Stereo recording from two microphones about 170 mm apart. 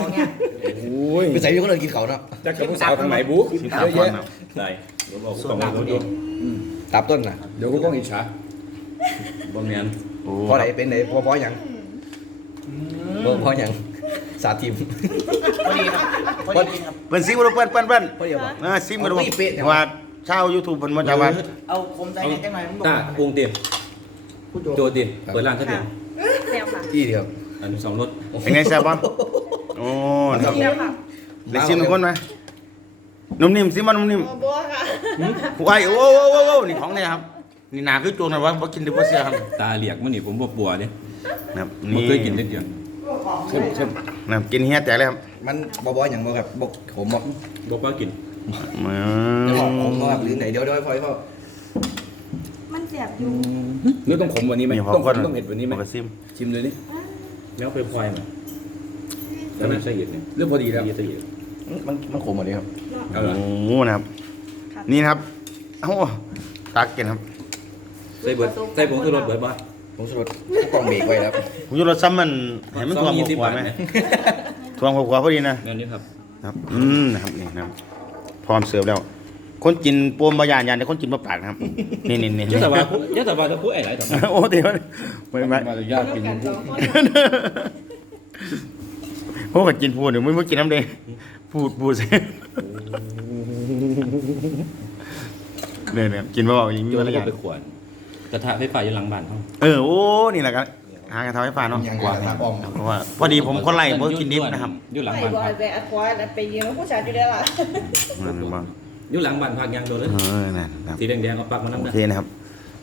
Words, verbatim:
เนี่ยโอ้ยไปใส่ยังคนอื่นกินเขาเนาะจะกับผู้สาวทางไหนบุ๊กเยอะแยะใส่รู้บอกส่วนหลังตัวตับต้นน่ะเดี๋ยวกูก็อิจฉาบ่เมียนเพราะไหนเป็นไหนเพราะเพราะยังเพราะเพราะยังสาธิตพอดีครับพอดีครับเป็นซิมมาเปิ้ลเปิ้ลเปิ้ลพอดีป่ะนะซิมมาดูว่าเช่ายูทูบมันมาจากวันเอาคมใจไหนจังไหนมันบอกปรุงเตี๋ยโจเตี๋ยเปิดร้านข้าวเตี๋ยวเตี๋ยวค่ะที่เดียวอันสองรสเป็นไงแซ่บบ้างโอ้เตี๋ยวค่ะเด็กซิมทุกคนไหมนุ่มนิ่มซิมันนุ่มนิ่มบัวค่ะไอ้โอ้โอ้โอ้นี่ของเนี่ยครับนี่นาคือโจนะวะว่ากินดิบว่าเสียครับตาเหลียกมันนี่ผมบัวเนี่ยนะครับนี่เคยกินนิดเดียวเข้มเข้มนะกินเฮียแตกเลยครับมันบ่บ่อย่างบ่ครับบกผมบ่บกว่ากินมาเดี๋ยวผมบ่ครับหรือไหนเดี๋ยวเดี๋ยวพอพอมันเจ็บอยู่นี่ต้องขมวันนี้ไหมต้องต้องเผ็ดวันนี้ไหมชิมชิมเลยนี่แล้วไปพลอยมั้ยแล้วน่าใช่เย็นเนี่ยเรื่องพอดีแล้วมันมันขมหมดเลยครับโอ้นะครับนี่ครับโอ้ตักกินครับใส่เบิร์ดใส่ผงชูรสเบิร์ดบ้าผงชูรสกล่องเบรกไว้แล้วผงชูรสซ้ำมันเห็นมันทวงหัวขวาไหมทวงหัวขวาพอดีนะนี่ครับครับอืมนะครับนี่นะครับพร้อมเสิร์ฟแล้วคนกินปมบะยานยานแต่คนกินบะปากนะครับนี่นี่นี่เยอะแต่ว่าเยอะแต่ว่าจะพูดอะไรต่อโอ้เดี๋ยวไม่ไม่มาจะยากกินพวกกันกินพูดเดี๋ยวไม่ไม่กินน้ำเลยพูดพูดสิเนี่ยเนี่ยกินมาบอกอย่างนี้อะไรอย่างไปขวนกระทะไฟฟ้าอยู่หลังบ้านเขาเออโอ้นี่แหละกันหากระทะไฟฟ้าเนาะกว่าเพราะว่าพอดีผมคนไล่ผมกินดิบนะครับอยู่หลังบ้านพักแบบควายไปยืนผู้ชายอยู่ได้ละอยู่หลังบ้านพักยังโดนเลยเออนั่นสีแดงๆเอาปากมาน้ำโอเคนะครับ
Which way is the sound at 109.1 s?
90° right.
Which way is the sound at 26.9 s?
75° left (ahead or behind).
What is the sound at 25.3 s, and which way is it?
A man's voice, 70° left (ahead or behind).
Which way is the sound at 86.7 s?
5° left (ahead or behind).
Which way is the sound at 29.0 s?
70° left (ahead or behind).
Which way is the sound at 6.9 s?
65° left (ahead or behind).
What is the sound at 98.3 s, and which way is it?
A man's voice, 50° right (ahead or behind).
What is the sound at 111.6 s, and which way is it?
Speech, 20° left (ahead or behind).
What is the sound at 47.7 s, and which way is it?
Speech, 90° right.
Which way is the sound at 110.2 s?
20° left (ahead or behind).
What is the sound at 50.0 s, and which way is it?
A man's voice, 65° left (ahead or behind).